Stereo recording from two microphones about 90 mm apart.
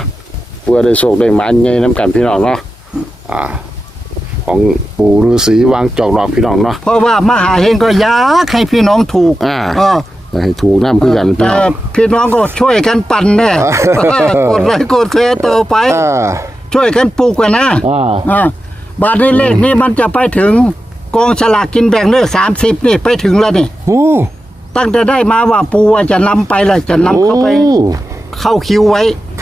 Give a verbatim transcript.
เพื่อได้โชคได้หมานใหญ่น้ำกันพี่น้องเนาะอ่าของปู่ฤาษีวางจอกดอกพี่น้องเนาะเพราะว่ามหาเฮงก็อยากให้พี่น้องถูกอ่าให้ถูกน้ำเพื่อนพี่น้องพี่น้องก็ช่วยกันปั่นแน่กดไลค์กดแชร์ต่อไปช่วยกันปลูกกันนะบาทนี้เลขนี้มันจะไปถึงกองฉลากกินแบ่งเนื้อสามสิบนี่ไปถึงแล้วนี่ตั้งแต่ได้มาว่าปู่จะนำไปเลยจะนำเข้าไปเข้าคิวไว้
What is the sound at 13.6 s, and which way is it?
Speech, 30° right (ahead or behind).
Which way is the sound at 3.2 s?
15° right (ahead or behind).